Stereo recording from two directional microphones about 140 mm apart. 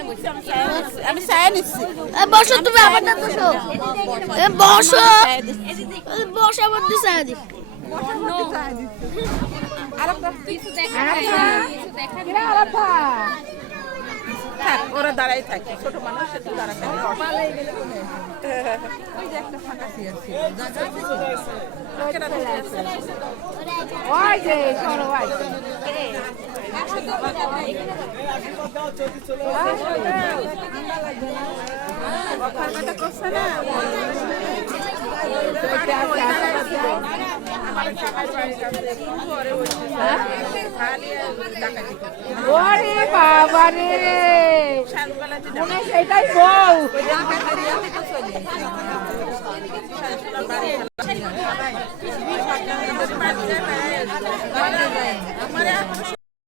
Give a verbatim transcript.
আমি চাই নিচ্ছি বসো তুমি আমার না বসো বসো বসো আমার দিকে চাই দি আরেকটা কিছু দেখা কিছু দেখা আরেকটা থাক ওরা দাঁড়াই থাকে ছোট মানুষ একটু দাঁড়া থাকে পালাই গেলে কোনে ওই যে একটা ফাঁকা চেয়ার ছিল যা যা কিছু আছে ওই যে সরো ভাই কথাটা করছ না আমার সবাই বাড়ি কাছে পরে হইছে খালি ডাকাতি ওরে বাবা রে শালবালাতে মনে সেটাই বল ওই ডাকাতি তো চলে শালবালা বাড়ি সবাই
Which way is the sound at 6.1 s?
45° left (ahead or behind).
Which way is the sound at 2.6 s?
25° right (ahead or behind).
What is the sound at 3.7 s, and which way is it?
Speech, 10° left (ahead or behind).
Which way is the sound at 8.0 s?
20° right (ahead or behind).